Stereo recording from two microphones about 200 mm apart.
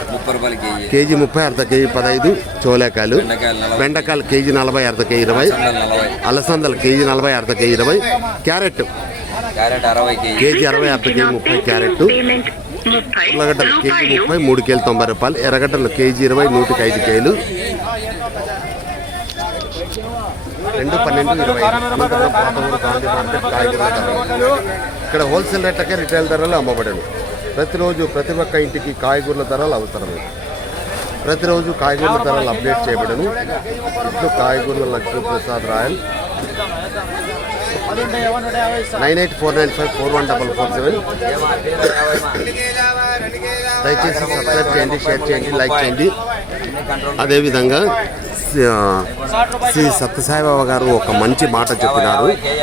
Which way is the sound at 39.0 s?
15° right (ahead or behind).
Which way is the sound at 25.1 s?
5° right (ahead or behind).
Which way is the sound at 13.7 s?
60° left (ahead or behind).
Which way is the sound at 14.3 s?
5° right (ahead or behind).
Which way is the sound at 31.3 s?
10° right (ahead or behind).